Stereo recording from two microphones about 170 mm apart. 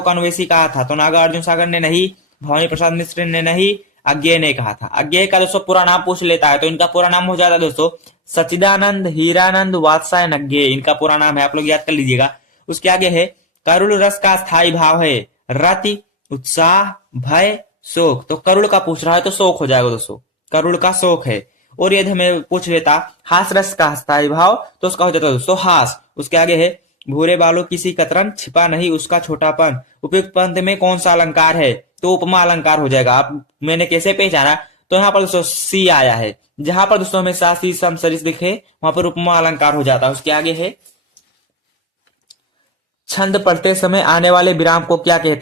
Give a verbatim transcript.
कौनवेशी कहा था, तो नागार्जुन सागर ने नहीं, भवानी प्रसाद मिश्र ने नहीं, अज्ञेय ने कहा था। अज्ञेय का दोस्तों पूरा नाम पूछ लेता है तो इनका पूरा नाम हो जाता है दोस्तों सच्चिदानंद हीरानंद वात्स्यायन अज्ञेय, इनका पूरा नाम है, आप लोग याद कर लीजिएगा। उसके आगे है करुण रस का स्थायी भाव है रति, उत्साह, भय, शोक, तो करुण का पूछ रहा है तो शोक हो जाएगा दोस्तों, करुण का शोक है। और यदि हमें पूछ लेता हास रस का स्थायी भाव तो उसका हो जाता है दोस्तों हास। उसके आगे है भूरे बालों किसी कतरन, छिपा नहीं उसका छोटापन, उपयुक्त पंथ में कौन सा अलंकार है, तो उपमा अलंकार हो जाएगा। आप मैंने कैसे पहचाना, तो यहाँ पर दोस्तों सी आया है, जहां पर दोस्तों हमें सा सी सम सरिस दिखे वहां पर उपमा अलंकार हो जाता है। उसके आगे है छंद पढ़ते समय आने वाले विराम को क्या कहते हैं,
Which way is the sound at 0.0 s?
45° left (ahead or behind).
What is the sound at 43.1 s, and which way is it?
Speech, 25° left (ahead or behind).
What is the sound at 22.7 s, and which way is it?
Speech, 40° left (ahead or behind).